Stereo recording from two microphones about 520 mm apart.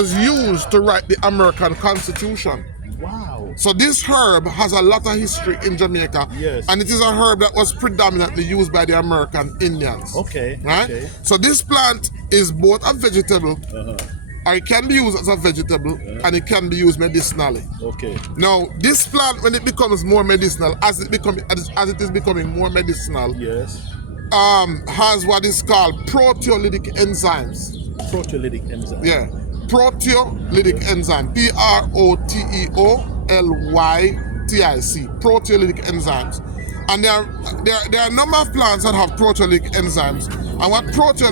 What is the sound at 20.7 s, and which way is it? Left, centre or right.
Speech, left.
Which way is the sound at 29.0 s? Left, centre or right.
Left.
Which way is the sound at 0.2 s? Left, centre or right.
Left.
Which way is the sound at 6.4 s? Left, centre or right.
Left.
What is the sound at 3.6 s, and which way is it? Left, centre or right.
Speech, left.